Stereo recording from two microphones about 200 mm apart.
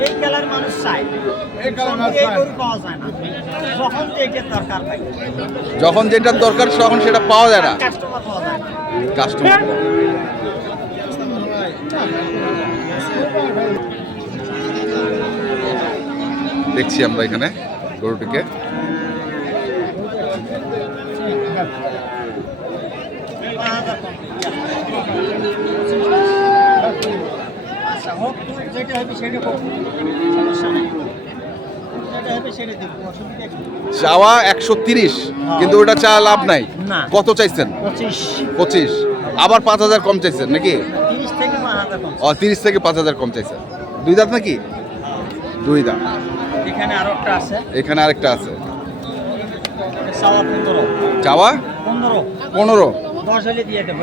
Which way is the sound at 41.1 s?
15° right (ahead or behind).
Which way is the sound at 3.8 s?
10° left (ahead or behind).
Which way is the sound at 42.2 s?
Centre (ahead or behind).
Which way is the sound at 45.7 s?
10° right (ahead or behind).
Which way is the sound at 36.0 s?
Centre (ahead or behind).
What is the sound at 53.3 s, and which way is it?
Speech, 50° right (ahead or behind).